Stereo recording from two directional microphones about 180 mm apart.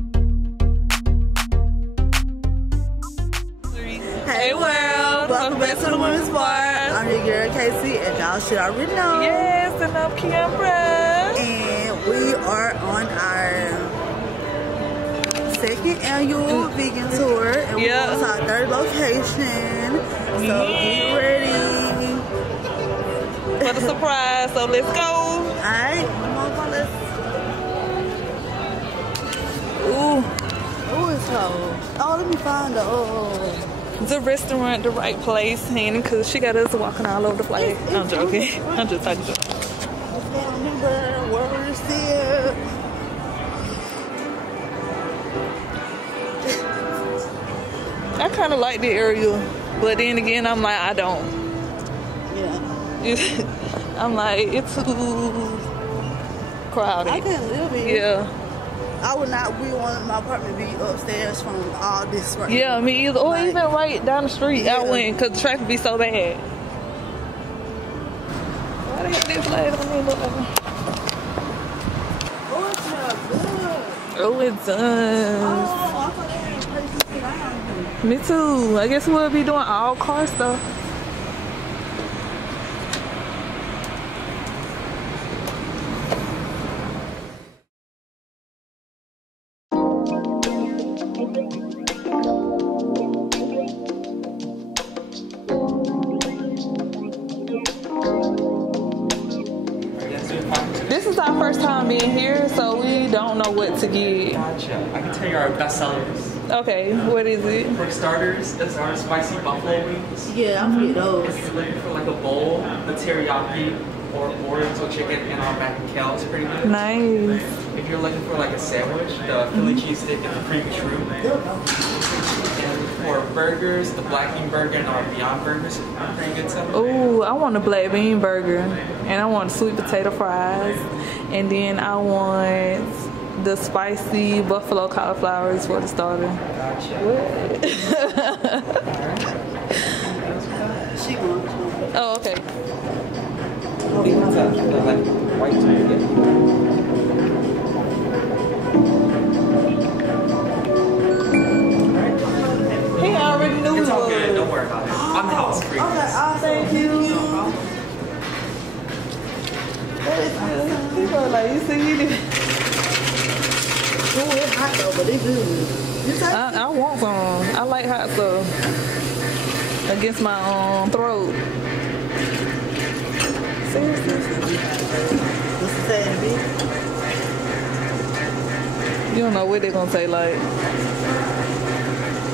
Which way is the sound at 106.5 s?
25° right (ahead or behind).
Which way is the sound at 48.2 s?
5° right (ahead or behind).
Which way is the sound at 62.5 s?
10° left (ahead or behind).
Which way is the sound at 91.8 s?
Centre (ahead or behind).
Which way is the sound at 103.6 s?
25° right (ahead or behind).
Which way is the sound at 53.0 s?
Centre (ahead or behind).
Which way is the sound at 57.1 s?
25° right (ahead or behind).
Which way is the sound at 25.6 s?
10° right (ahead or behind).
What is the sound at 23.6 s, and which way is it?
Speech, centre (ahead or behind).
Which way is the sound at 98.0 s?
Centre (ahead or behind).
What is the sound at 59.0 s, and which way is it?
Speech, 15° right (ahead or behind).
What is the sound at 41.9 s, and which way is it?
Music, 15° right (ahead or behind).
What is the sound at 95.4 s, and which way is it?
Music, centre (ahead or behind).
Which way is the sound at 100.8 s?
25° right (ahead or behind).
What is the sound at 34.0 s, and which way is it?
Speech, centre (ahead or behind).